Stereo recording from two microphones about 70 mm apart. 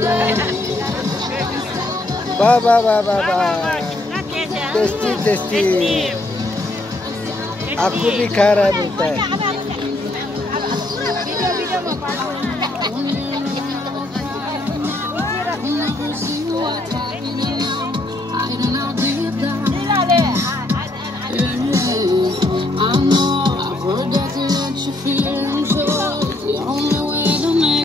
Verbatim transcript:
वाह वाह वाह वाह वाह, टेस्टी टेस्टी, आपको भी खा रहा है बोलता है।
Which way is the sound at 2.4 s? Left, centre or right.
Centre.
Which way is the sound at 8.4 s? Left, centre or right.
Centre.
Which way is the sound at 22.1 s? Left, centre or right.
Right.